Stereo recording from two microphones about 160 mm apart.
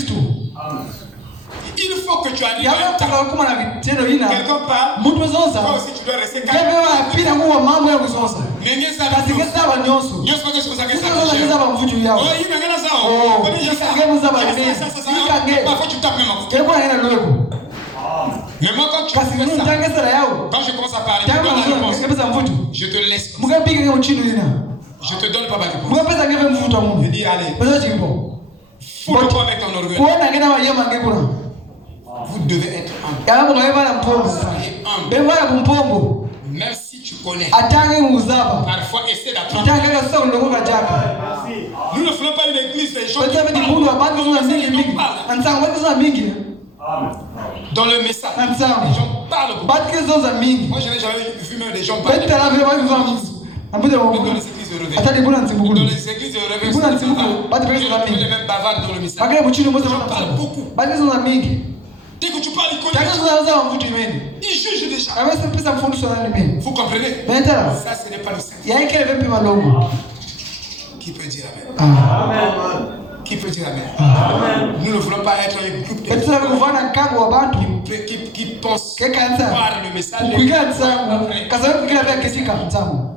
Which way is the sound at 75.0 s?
40° right (ahead or behind).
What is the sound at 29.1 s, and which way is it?
A man's voice, 40° right (ahead or behind).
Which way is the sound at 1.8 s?
40° right (ahead or behind).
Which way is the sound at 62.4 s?
40° right (ahead or behind).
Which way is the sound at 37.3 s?
40° right (ahead or behind).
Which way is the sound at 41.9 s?
40° right (ahead or behind).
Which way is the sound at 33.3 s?
40° right (ahead or behind).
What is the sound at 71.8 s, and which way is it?
A woman's voice, 40° right (ahead or behind).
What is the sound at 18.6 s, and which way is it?
Speech, 40° right (ahead or behind).